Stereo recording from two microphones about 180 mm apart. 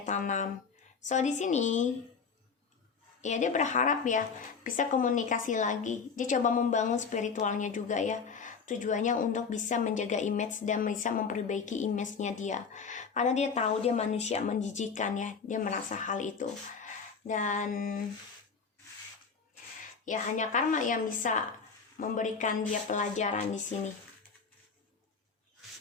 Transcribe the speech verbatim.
tanam. So di sini ya dia berharap ya bisa komunikasi lagi. Dia coba membangun spiritualnya juga ya. Tujuannya untuk bisa menjaga image dan bisa memperbaiki image-nya dia. Karena dia tahu dia manusia menjijikan ya. Dia merasa hal itu. Dan ya hanya karma yang bisa memberikan dia pelajaran di sini.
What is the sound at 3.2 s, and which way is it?
A woman's voice, 40° left (ahead or behind).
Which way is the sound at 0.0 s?
45° left (ahead or behind).